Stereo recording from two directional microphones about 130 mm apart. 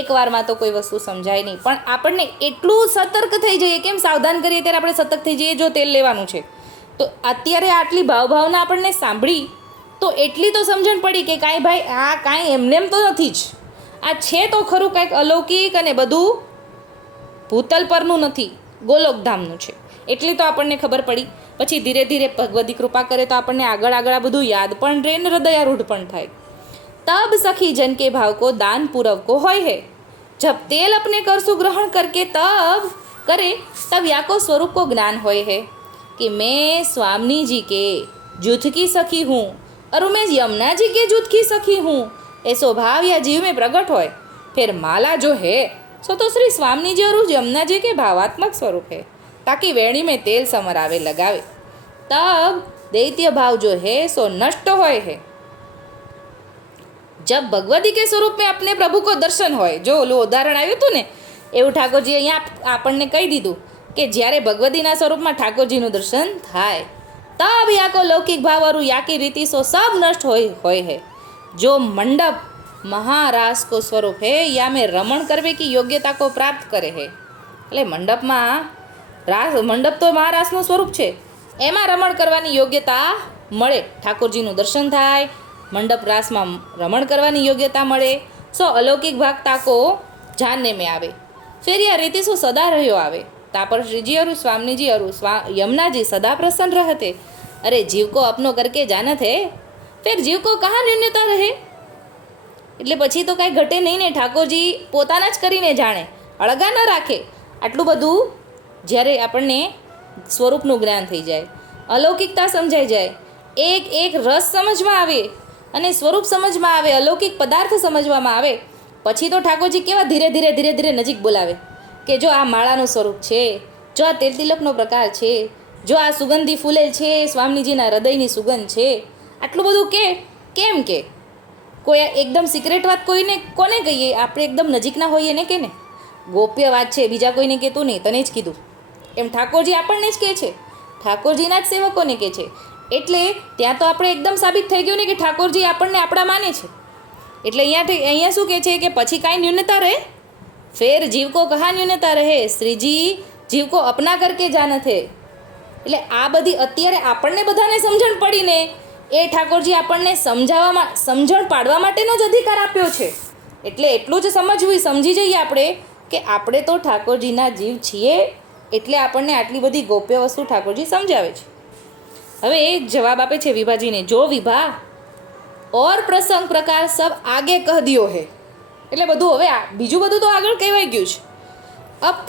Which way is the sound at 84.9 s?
60° right (ahead or behind).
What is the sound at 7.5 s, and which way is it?
A woman's voice, 25° right (ahead or behind).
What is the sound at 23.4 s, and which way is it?
A woman's voice, 30° right (ahead or behind).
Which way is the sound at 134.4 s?
40° right (ahead or behind).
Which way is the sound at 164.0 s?
50° right (ahead or behind).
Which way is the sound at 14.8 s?
55° right (ahead or behind).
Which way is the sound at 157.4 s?
45° right (ahead or behind).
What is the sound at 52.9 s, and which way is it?
A woman's voice, 40° right (ahead or behind).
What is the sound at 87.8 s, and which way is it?
A woman's voice, 40° right (ahead or behind).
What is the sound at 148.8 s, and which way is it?
A woman's voice, 55° right (ahead or behind).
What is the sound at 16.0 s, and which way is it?
A woman's voice, 35° right (ahead or behind).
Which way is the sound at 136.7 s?
50° right (ahead or behind).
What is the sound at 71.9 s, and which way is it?
A woman's voice, 55° right (ahead or behind).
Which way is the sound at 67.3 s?
45° right (ahead or behind).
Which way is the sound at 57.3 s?
40° right (ahead or behind).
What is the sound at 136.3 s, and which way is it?
A woman's voice, 50° right (ahead or behind).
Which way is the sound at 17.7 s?
55° right (ahead or behind).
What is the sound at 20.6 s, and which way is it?
A woman's voice, 40° right (ahead or behind).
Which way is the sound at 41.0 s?
35° right (ahead or behind).